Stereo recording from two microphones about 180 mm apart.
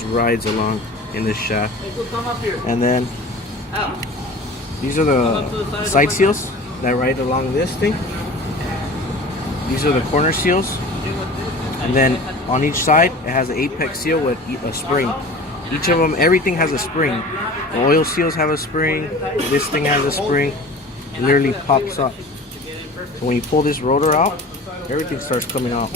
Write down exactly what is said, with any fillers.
rides along in this shaft. And then these are the side seals that ride along this thing. These are the corner seals. And then on each side, it has an apex seal with a spring. Each of them, everything has a spring. The oil seals have a spring. This thing has a spring. It literally pops up. So when you pull this rotor out, everything starts coming off.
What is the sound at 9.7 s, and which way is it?
Speech, 55° left (ahead or behind).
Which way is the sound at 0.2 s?
55° left (ahead or behind).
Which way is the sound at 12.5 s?
50° left (ahead or behind).